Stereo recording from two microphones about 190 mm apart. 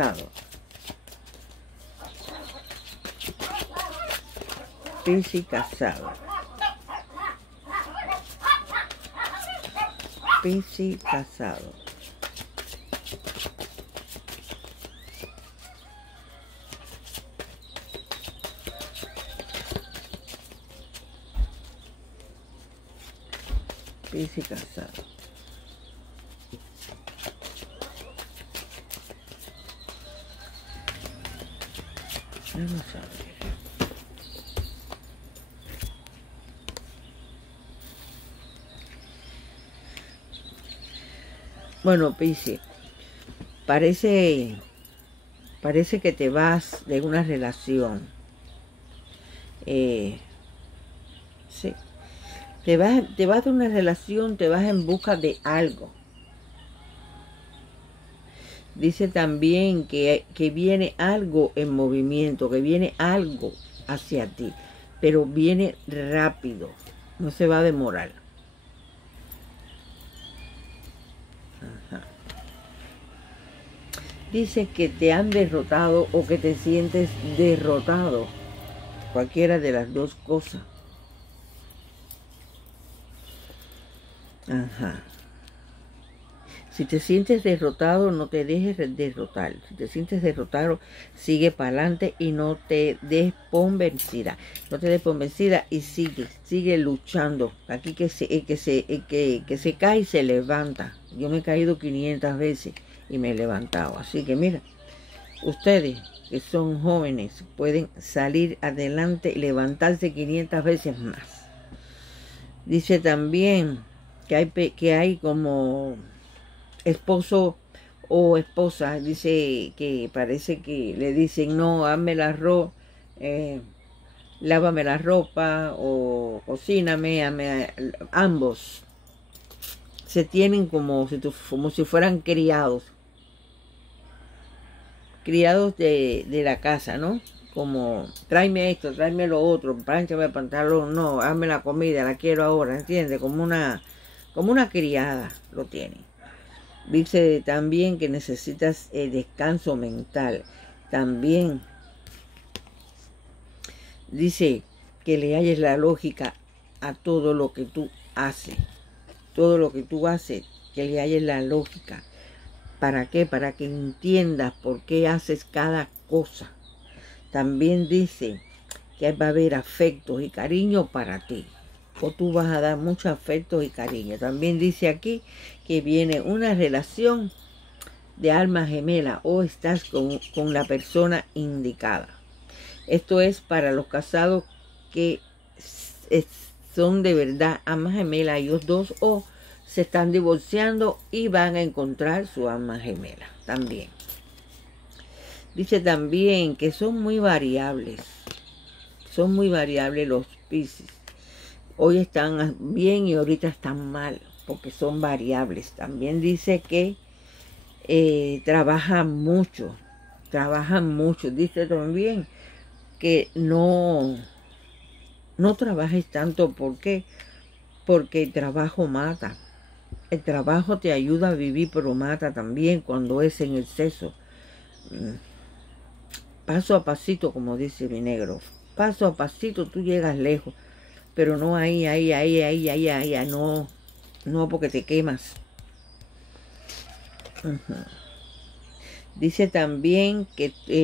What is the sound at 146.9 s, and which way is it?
Speech, centre (ahead or behind).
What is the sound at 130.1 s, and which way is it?
Speech, centre (ahead or behind).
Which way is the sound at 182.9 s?
Centre (ahead or behind).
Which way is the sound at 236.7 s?
55° left (ahead or behind).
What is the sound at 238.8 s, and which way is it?
Speech, 5° right (ahead or behind).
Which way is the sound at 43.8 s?
Centre (ahead or behind).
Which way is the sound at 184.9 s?
Centre (ahead or behind).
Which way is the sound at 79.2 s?
5° right (ahead or behind).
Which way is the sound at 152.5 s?
35° left (ahead or behind).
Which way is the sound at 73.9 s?
5° right (ahead or behind).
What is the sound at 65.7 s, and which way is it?
Speech, centre (ahead or behind).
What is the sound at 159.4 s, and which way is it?
Speech, 5° right (ahead or behind).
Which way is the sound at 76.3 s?
10° right (ahead or behind).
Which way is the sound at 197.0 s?
Centre (ahead or behind).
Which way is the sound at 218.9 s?
5° right (ahead or behind).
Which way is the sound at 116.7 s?
5° right (ahead or behind).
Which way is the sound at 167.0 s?
5° left (ahead or behind).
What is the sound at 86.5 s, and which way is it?
Speech, 5° right (ahead or behind).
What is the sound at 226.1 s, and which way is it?
Speech, 5° right (ahead or behind).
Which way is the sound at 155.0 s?
Centre (ahead or behind).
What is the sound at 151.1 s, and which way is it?
Speech, centre (ahead or behind).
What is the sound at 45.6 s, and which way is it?
Speech, 5° right (ahead or behind).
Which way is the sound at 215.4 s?
Centre (ahead or behind).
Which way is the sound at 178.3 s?
5° right (ahead or behind).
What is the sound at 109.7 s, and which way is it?
Speech, 5° right (ahead or behind).